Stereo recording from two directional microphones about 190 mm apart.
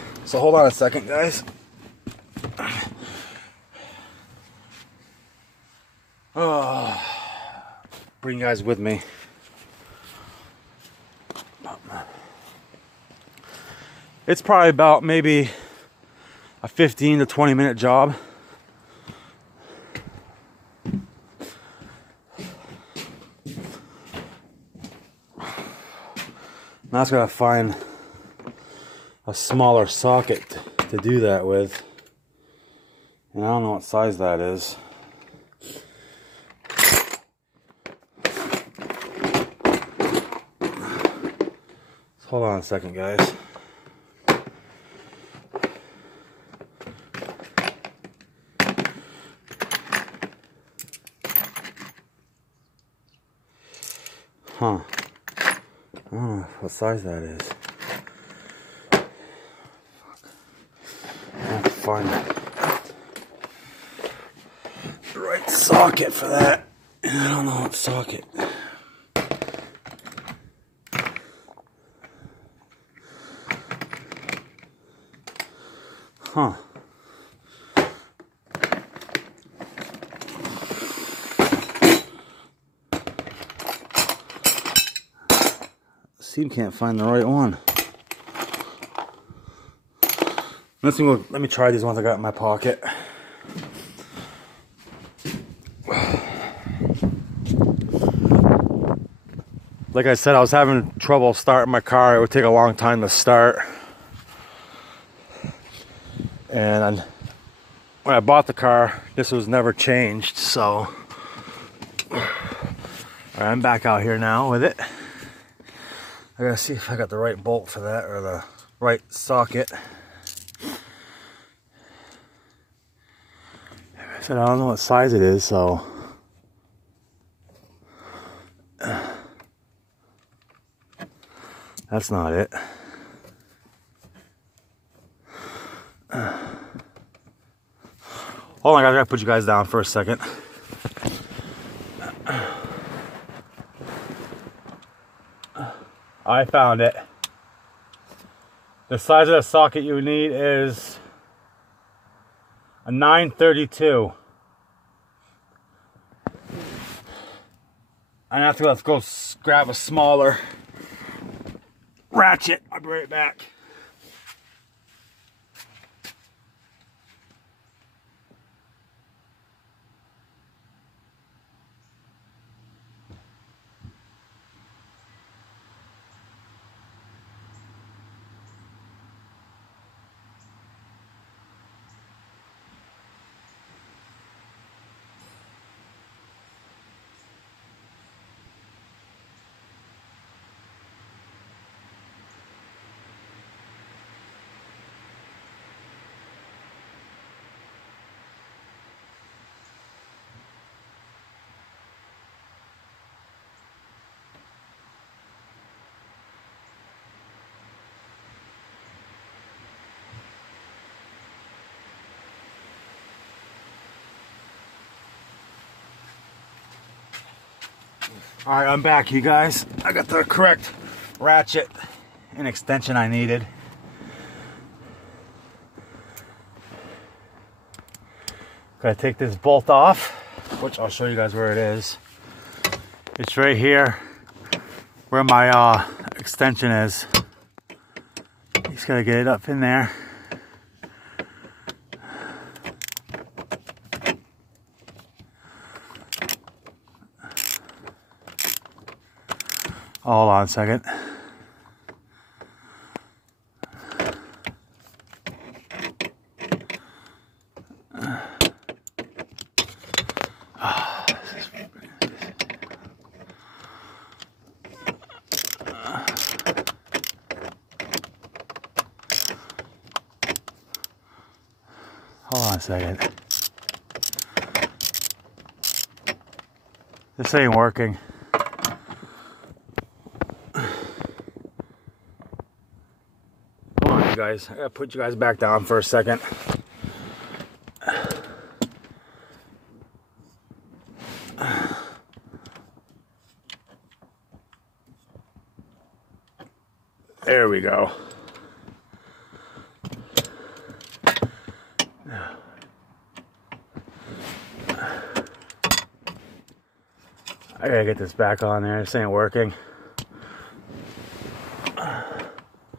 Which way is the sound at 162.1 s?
20° left (ahead or behind).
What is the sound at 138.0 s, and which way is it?
Speech, centre (ahead or behind).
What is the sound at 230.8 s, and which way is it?
Speech, 35° left (ahead or behind).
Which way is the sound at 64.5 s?
10° right (ahead or behind).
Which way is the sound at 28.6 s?
20° right (ahead or behind).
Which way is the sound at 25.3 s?
10° right (ahead or behind).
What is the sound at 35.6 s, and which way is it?
Sniff, 25° right (ahead or behind).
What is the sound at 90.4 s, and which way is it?
Speech, 25° right (ahead or behind).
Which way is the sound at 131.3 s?
5° right (ahead or behind).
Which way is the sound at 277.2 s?
10° right (ahead or behind).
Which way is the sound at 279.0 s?
15° right (ahead or behind).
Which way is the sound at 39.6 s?
30° left (ahead or behind).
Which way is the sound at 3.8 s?
30° left (ahead or behind).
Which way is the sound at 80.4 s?
25° right (ahead or behind).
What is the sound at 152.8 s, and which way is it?
Speech, centre (ahead or behind).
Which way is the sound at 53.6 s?
10° right (ahead or behind).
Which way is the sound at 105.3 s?
20° right (ahead or behind).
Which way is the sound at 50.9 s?
10° right (ahead or behind).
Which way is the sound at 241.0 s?
15° right (ahead or behind).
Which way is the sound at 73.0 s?
20° right (ahead or behind).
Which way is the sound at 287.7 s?
20° left (ahead or behind).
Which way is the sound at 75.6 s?
20° right (ahead or behind).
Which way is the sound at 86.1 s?
25° right (ahead or behind).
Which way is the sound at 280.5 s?
40° right (ahead or behind).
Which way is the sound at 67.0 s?
25° right (ahead or behind).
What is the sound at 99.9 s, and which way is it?
Speech, 5° right (ahead or behind).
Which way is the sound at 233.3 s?
5° right (ahead or behind).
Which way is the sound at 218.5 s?
25° left (ahead or behind).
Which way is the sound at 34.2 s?
30° right (ahead or behind).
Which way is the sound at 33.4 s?
25° right (ahead or behind).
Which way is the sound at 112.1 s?
10° right (ahead or behind).